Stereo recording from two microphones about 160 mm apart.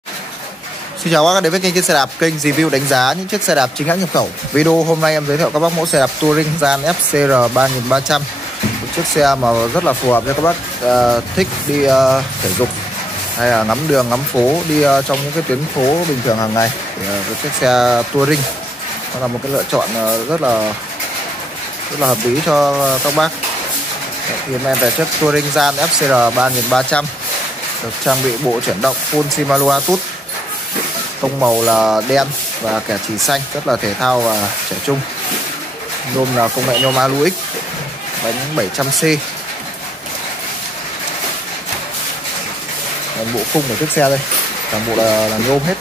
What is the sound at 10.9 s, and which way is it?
A man's voice, centre (ahead or behind).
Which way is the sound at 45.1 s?
Centre (ahead or behind).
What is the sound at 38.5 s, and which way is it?
Speech, 5° right (ahead or behind).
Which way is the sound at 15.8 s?
25° left (ahead or behind).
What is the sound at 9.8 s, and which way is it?
Speech, 10° left (ahead or behind).